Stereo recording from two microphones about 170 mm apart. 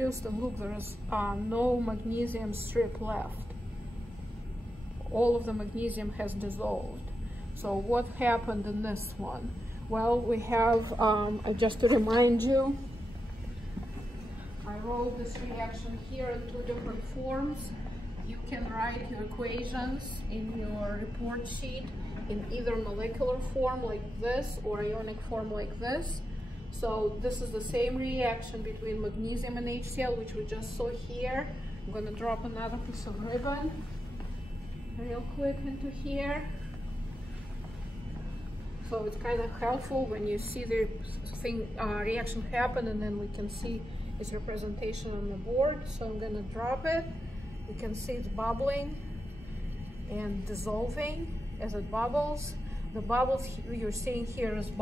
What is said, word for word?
And look, there is uh, no magnesium strip left. All of the magnesium has dissolved. So what happened in this one? Well, we have, um, just to remind you, I wrote this reaction here in two different forms. You can write your equations in your report sheet in either molecular form like this or ionic form like this. So this is the same reaction between magnesium and HCl, which we just saw here. I'm going to drop another piece of ribbon real quick into here. So it's kind of helpful when you see the thing uh, reaction happen, and then we can see its representation on the board. So I'm going to drop it. You can see it's bubbling and dissolving as it bubbles. The bubbles you're seeing here is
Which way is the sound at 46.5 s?
5° right (ahead or behind).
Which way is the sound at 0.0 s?
15° right (ahead or behind).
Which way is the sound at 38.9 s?
5° right (ahead or behind).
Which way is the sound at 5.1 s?
10° right (ahead or behind).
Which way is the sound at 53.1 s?
15° right (ahead or behind).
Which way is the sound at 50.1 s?
15° right (ahead or behind).